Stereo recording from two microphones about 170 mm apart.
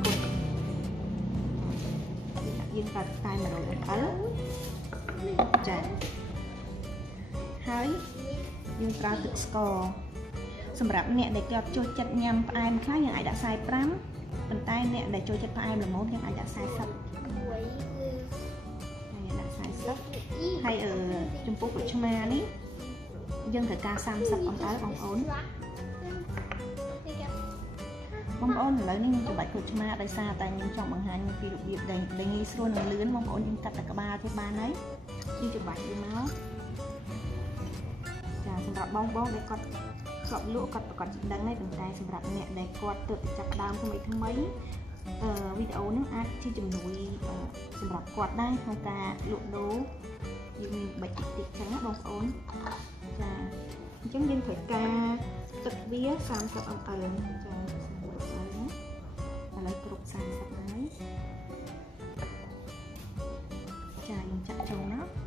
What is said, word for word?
យើងកាត់តែម្ដងអំបិលចាហើយយើងប្រើទឹកស្ករសម្រាប់អ្នកដែលគាត់ចូលចិត្តញ៉ាំផ្អែមខ្លះយើងអាចដាក់ខ្សែប្រាំប៉ុន្តែអ្នកដែលចូលចិត្តផ្អែមល្មមយើងអាចដាក់ខ្សែសិបហើយដាក់ខ្សែសិបហើយអឺចំពោះក្រូចឆ្មានេះយើងត្រូវការសាំសិបអំបិលបងប្អូនបងប្អូនឥឡូវនេះខ្ញុំច្បាច់ក្រូចឆ្មាដោយសារតែខ្ញុំចង់បង្ហាញពីរបៀបដែលងាយស្រួលនិងលឿនបងប្អូនយើងកាត់តែក្បាលទៀតបានហើយយើងច្បាច់វាមកចាសម្រាប់បងបងដែលគាត់គាត់លក់គាត់ប្រកាសជាដឹងហើយប៉ុន្តែសម្រាប់អ្នកដែលគាត់ទើបចាប់ដើមថ្មីថ្មីអឺវីដេអូនេះអាចជាជំនួយសម្រាប់គាត់ដែរក្នុងការលក់ដូរយើងបាច់តិចតិចចឹងណាបងប្អូនចាអញ្ចឹងយើងត្រូវការទឹកវាសាមសិបអំបិលចាឥឡូវគ្រប់សាមសិបហើយចាយើងចាក់ចូលណា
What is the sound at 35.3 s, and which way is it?
Speech, centre (ahead or behind).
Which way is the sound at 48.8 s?
15° right (ahead or behind).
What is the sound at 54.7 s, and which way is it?
Speech, 20° right (ahead or behind).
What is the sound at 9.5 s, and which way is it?
A woman's voice, 25° right (ahead or behind).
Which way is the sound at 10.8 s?
25° right (ahead or behind).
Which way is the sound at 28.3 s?
Centre (ahead or behind).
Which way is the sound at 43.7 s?
Centre (ahead or behind).